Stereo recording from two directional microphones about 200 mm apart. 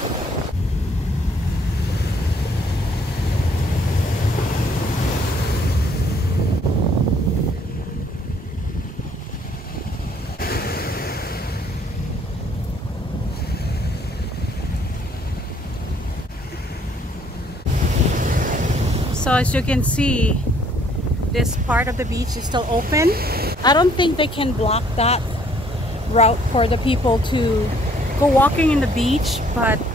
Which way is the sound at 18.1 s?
40° right (ahead or behind).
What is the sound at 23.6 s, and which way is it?
Speech, 20° left (ahead or behind).